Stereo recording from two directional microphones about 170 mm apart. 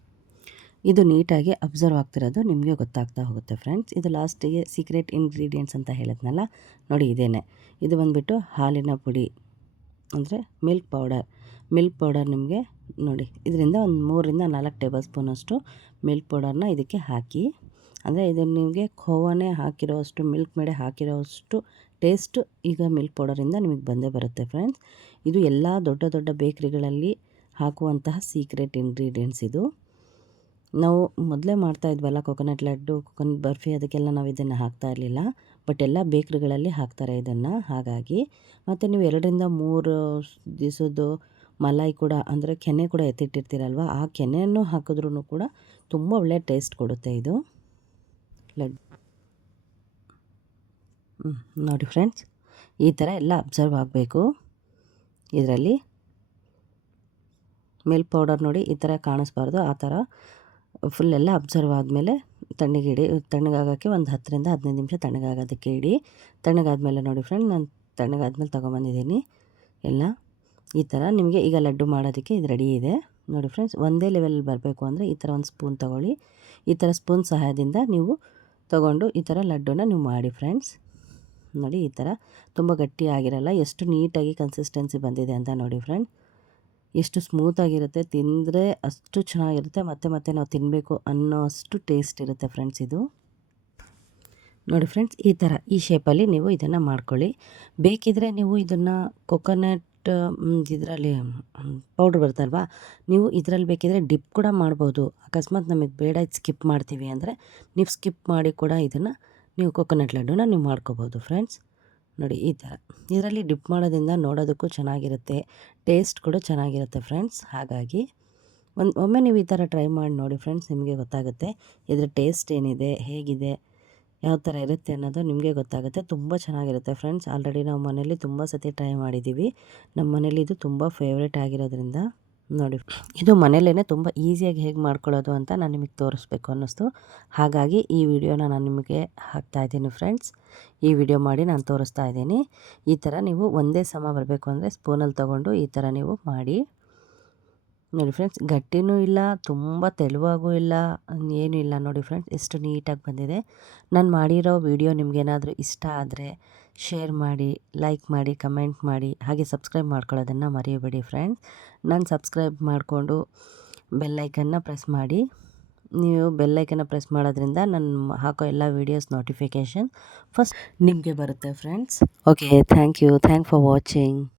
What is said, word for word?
ಇದು ನೀಟಾಗಿ ಅಬ್ಸರ್ವ್ ಆಗ್ತಿರೋದು ನಿಮಗೆ ಗೊತ್ತಾಗ್ತಾ ಹೋಗುತ್ತೆ ಫ್ರೆಂಡ್ಸ್. ಇದು ಲಾಸ್ಟಿಗೆ ಸೀಕ್ರೆಟ್ ಇಂಗ್ರೀಡಿಯೆಂಟ್ಸ್ ಅಂತ ಹೇಳಿದ್ನಲ್ಲ ನೋಡಿ, ಇದೇನೆ. ಇದು ಬಂದುಬಿಟ್ಟು ಹಾಲಿನ ಪುಡಿ ಅಂದರೆ ಮಿಲ್ಕ್ ಪೌಡರ್. ಮಿಲ್ಕ್ ಪೌಡರ್ ನಿಮಗೆ ನೋಡಿ, ಇದರಿಂದ ಒಂದು ಮೂರರಿಂದ ನಾಲ್ಕು ಟೇಬಲ್ ಸ್ಪೂನಷ್ಟು ಮಿಲ್ಕ್ ಪೌಡರ್ನ ಇದಕ್ಕೆ ಹಾಕಿ, ಅಂದರೆ ಇದನ್ನು ನಿಮಗೆ ಖೋವಾನೇ ಹಾಕಿರೋಷ್ಟು, ಮಿಲ್ಕ್ ಮೇಡೆ ಹಾಕಿರೋಷ್ಟು ಟೇಸ್ಟು ಈಗ ಮಿಲ್ಕ್ ಪೌಡರಿಂದ ನಿಮಗೆ ಬಂದೇ ಬರುತ್ತೆ ಫ್ರೆಂಡ್ಸ್. ಇದು ಎಲ್ಲ ದೊಡ್ಡ ದೊಡ್ಡ ಬೇಕ್ರಿಗಳಲ್ಲಿ ಹಾಕುವಂತಹ ಸೀಕ್ರೆಟ್ ಇಂಗ್ರೀಡಿಯೆಂಟ್ಸ್. ಇದು ನಾವು ಮೊದಲೇ ಮಾಡ್ತಾಯಿದ್ವಲ್ಲ ಕೊಕೊನಟ್ ಲಡ್ಡು, ಕೊಕೊನಟ್ ಬರ್ಫಿ, ಅದಕ್ಕೆಲ್ಲ ನಾವು ಇದನ್ನು ಹಾಕ್ತಾ ಇರಲಿಲ್ಲ. ಬಟ್ ಎಲ್ಲ ಬೇಕ್ರಿಗಳಲ್ಲಿ ಹಾಕ್ತಾರೆ ಇದನ್ನು. ಹಾಗಾಗಿ ಮತ್ತು ನೀವು ಎರಡರಿಂದ ಮೂರು ದಿವಸದ್ದು ಮಲಾಯಿ ಕೂಡ, ಅಂದರೆ ಕೆನೆ ಕೂಡ ಎತ್ತಿಟ್ಟಿರ್ತೀರಲ್ವ, ಆ ಕೆನೆಯನ್ನು ಹಾಕಿದ್ರೂ ಕೂಡ ತುಂಬ ಒಳ್ಳೆ ಟೇಸ್ಟ್ ಕೊಡುತ್ತೆ ಇದು ಲಡ್ಡು. ನೋಡಿ ಫ್ರೆಂಡ್ಸ್, ಈ ಥರ ಎಲ್ಲ ಅಬ್ಸರ್ವ್ ಆಗಬೇಕು. ಇದರಲ್ಲಿ ಮಿಲ್ಕ್ ಪೌಡರ್ ನೋಡಿ ಈ ಥರ ಕಾಣಿಸ್ಬಾರ್ದು, ಆ ಥರ ಫುಲ್ ಎಲ್ಲ ಅಬ್ಸರ್ವ್ ಆದಮೇಲೆ ತಣ್ಣಗೆ ಇಡಿ. ತಣ್ಣಗಾಗೋಕ್ಕೆ ಒಂದು ಹತ್ತರಿಂದ ಹದಿನೈದು ನಿಮಿಷ ತಣ್ಣಗಾಗೋದಕ್ಕೆ ಇಡಿ. ತಣ್ಣಗಾದ್ಮೇಲೆ ನೋಡಿ ಫ್ರೆಂಡ್, ನಾನು ತಣ್ಣಗಾದ್ಮೇಲೆ ತೊಗೊಂಬಂದಿದ್ದೀನಿ ಎಲ್ಲ. ಈ ಥರ ನಿಮಗೆ ಈಗ ಲಡ್ಡು ಮಾಡೋದಕ್ಕೆ ಇದು ರೆಡಿ ಇದೆ ನೋಡಿ ಫ್ರೆಂಡ್ಸ್. ಒಂದೇ ಲೆವೆಲ್ ಬರಬೇಕು ಅಂದರೆ ಈ ಥರ ಒಂದು ಸ್ಪೂನ್ ತೊಗೊಳ್ಳಿ. ಈ ಥರ ಸ್ಪೂನ್ ಸಹಾಯದಿಂದ ನೀವು ತೊಗೊಂಡು ಈ ಥರ ಲಡ್ಡುನ ನೀವು ಮಾಡಿ ಫ್ರೆಂಡ್ಸ್. ನೋಡಿ ಈ ಥರ ತುಂಬ ಗಟ್ಟಿಯಾಗಿರಲ್ಲ, ಎಷ್ಟು ನೀಟಾಗಿ ಕನ್ಸಿಸ್ಟೆನ್ಸಿ ಬಂದಿದೆ ಅಂತ ನೋಡಿ ಫ್ರೆಂಡ್. ಎಷ್ಟು ಸ್ಮೂತಾಗಿರುತ್ತೆ, ತಿಂದರೆ ಅಷ್ಟು ಚೆನ್ನಾಗಿರುತ್ತೆ, ಮತ್ತೆ ಮತ್ತೆ ನಾವು ತಿನ್ನಬೇಕು ಅನ್ನೋ ಅಷ್ಟು ಟೇಸ್ಟ್ ಇರುತ್ತೆ ಫ್ರೆಂಡ್ಸ್ ಇದು. ನೋಡಿ ಫ್ರೆಂಡ್ಸ್, ಈ ಥರ ಈ ಶೇಪಲ್ಲಿ ನೀವು ಇದನ್ನು ಮಾಡ್ಕೊಳ್ಳಿ. ಬೇಕಿದ್ದರೆ ನೀವು ಇದನ್ನು ಕೊಕೊನಟ್ ಇದರಲ್ಲಿ ಪೌಡ್ರ್ ಬರುತ್ತಲ್ವ, ನೀವು ಇದರಲ್ಲಿ ಬೇಕಿದ್ರೆ ಡಿಪ್ ಕೂಡ ಮಾಡ್ಬೋದು. ಅಕಸ್ಮಾತ್ ನಮಗೆ ಬೇಡ ಇದು ಸ್ಕಿಪ್ ಮಾಡ್ತೀವಿ ಅಂದರೆ ನೀವು ಸ್ಕಿಪ್ ಮಾಡಿ ಕೂಡ ಇದನ್ನು ನೀವು ಕೊಕೊನಟ್ ಲಡ್ಡುನ ನೀವು ಮಾಡ್ಕೋಬೋದು ಫ್ರೆಂಡ್ಸ್. ನೋಡಿ ಈ ಥರ ಇದರಲ್ಲಿ ಡಿಪ್ ಮಾಡೋದ್ರಿಂದ ನೋಡೋದಕ್ಕೂ ಚೆನ್ನಾಗಿರುತ್ತೆ, ಟೇಸ್ಟ್ ಕೂಡ ಚೆನ್ನಾಗಿರುತ್ತೆ ಫ್ರೆಂಡ್ಸ್. ಹಾಗಾಗಿ ಒಂದು ಒಮ್ಮೆ ನೀವು ಈ ಥರ ಟ್ರೈ ಮಾಡಿ ನೋಡಿ ಫ್ರೆಂಡ್ಸ್, ನಿಮಗೆ ಗೊತ್ತಾಗುತ್ತೆ ಇದರ ಟೇಸ್ಟ್ ಏನಿದೆ, ಹೇಗಿದೆ, ಯಾವ ಥರ ಇರುತ್ತೆ ಅನ್ನೋದು ನಿಮಗೆ ಗೊತ್ತಾಗುತ್ತೆ. ತುಂಬ ಚೆನ್ನಾಗಿರುತ್ತೆ ಫ್ರೆಂಡ್ಸ್. ಆಲ್ರೆಡಿ ನಾವು ಮನೇಲಿ ತುಂಬ ಸತಿ ಟ್ರೈ ಮಾಡಿದ್ದೀವಿ. ನಮ್ಮ ಮನೇಲಿ ಇದು ತುಂಬ ಫೇವ್ರೇಟ್ ಆಗಿರೋದ್ರಿಂದ ನೋಡಿ, ಇದು ಮನೇಲೇ ತುಂಬ ಈಸಿಯಾಗಿ ಹೇಗೆ ಮಾಡ್ಕೊಳ್ಳೋದು ಅಂತ ನಾನು ನಿಮಗೆ ತೋರಿಸ್ಬೇಕು ಅನ್ನಿಸ್ತು. ಹಾಗಾಗಿ ಈ ವಿಡಿಯೋನ ನಾನು ನಿಮಗೆ ಹಾಕ್ತಾಯಿದ್ದೀನಿ ಫ್ರೆಂಡ್ಸ್. ಈ ವಿಡಿಯೋ ಮಾಡಿ ನಾನು ತೋರಿಸ್ತಾ ಇದ್ದೀನಿ. ಈ ಥರ ನೀವು ಒಂದೇ ಸಮ ಬರಬೇಕು ಅಂದರೆ ಸ್ಪೂನಲ್ಲಿ ತೊಗೊಂಡು ಈ ಥರ ನೀವು ಮಾಡಿ ನೋಡಿ ಫ್ರೆಂಡ್ಸ್. ಗಟ್ಟಿನೂ ಇಲ್ಲ, ತುಂಬ ತೆಳುವಾಗೂ ಇಲ್ಲ, ಏನೂ ಇಲ್ಲ. ನೋಡಿ ಫ್ರೆಂಡ್ಸ್, ಎಷ್ಟು ನೀಟಾಗಿ ಬಂದಿದೆ. ನಾನು ಮಾಡಿರೋ ವಿಡಿಯೋ ನಿಮಗೇನಾದರೂ ಇಷ್ಟ ಆದರೆ ಶೇರ್ ಮಾಡಿ, ಲೈಕ್ ಮಾಡಿ, ಕಮೆಂಟ್ ಮಾಡಿ, ಹಾಗೆ ಸಬ್ಸ್ಕ್ರೈಬ್ ಮಾಡ್ಕೊಳ್ಳೋದನ್ನು ಮರೆಯಬೇಡಿ ಫ್ರೆಂಡ್ಸ್. ನಾನು ಸಬ್ಸ್ಕ್ರೈಬ್ ಮಾಡಿಕೊಂಡು ಬೆಲ್ಲೈಕನ್ನ ಪ್ರೆಸ್ ಮಾಡಿ. ನೀವು ಬೆಲ್ಲೈಕನ್ನ ಪ್ರೆಸ್ ಮಾಡೋದ್ರಿಂದ ನಾನು ಹಾಕೋ ಎಲ್ಲ ವೀಡಿಯೋಸ್ ನೋಟಿಫಿಕೇಷನ್ ಫಸ್ಟ್ ನಿಮಗೆ ಬರುತ್ತೆ friends. Okay, thank you thank for watching.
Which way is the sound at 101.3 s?
30° right (ahead or behind).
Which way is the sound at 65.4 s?
45° right (ahead or behind).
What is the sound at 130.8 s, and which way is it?
Speech, 40° right (ahead or behind).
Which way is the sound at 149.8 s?
45° right (ahead or behind).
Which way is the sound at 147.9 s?
45° right (ahead or behind).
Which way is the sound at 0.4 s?
45° right (ahead or behind).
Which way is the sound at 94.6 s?
35° right (ahead or behind).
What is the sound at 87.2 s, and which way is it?
Speech, 45° right (ahead or behind).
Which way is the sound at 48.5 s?
30° right (ahead or behind).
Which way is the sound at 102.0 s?
40° right (ahead or behind).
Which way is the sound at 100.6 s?
45° right (ahead or behind).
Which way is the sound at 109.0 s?
45° right (ahead or behind).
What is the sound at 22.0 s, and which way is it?
Speech, 35° right (ahead or behind).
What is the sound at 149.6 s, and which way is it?
Speech, 30° right (ahead or behind).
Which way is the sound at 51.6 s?
45° right (ahead or behind).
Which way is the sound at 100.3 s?
30° right (ahead or behind).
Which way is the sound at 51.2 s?
25° right (ahead or behind).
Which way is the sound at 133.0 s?
45° right (ahead or behind).